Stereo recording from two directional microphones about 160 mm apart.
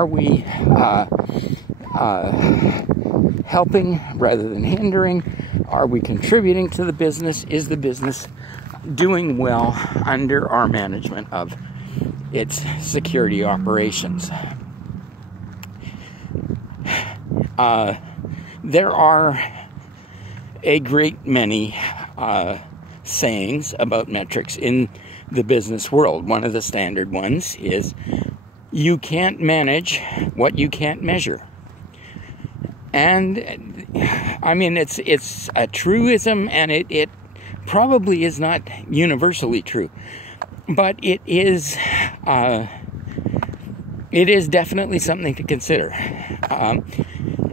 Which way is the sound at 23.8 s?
40° left (ahead or behind).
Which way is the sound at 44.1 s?
50° left (ahead or behind).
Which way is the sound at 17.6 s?
40° left (ahead or behind).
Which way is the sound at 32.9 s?
40° left (ahead or behind).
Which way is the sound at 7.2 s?
60° left (ahead or behind).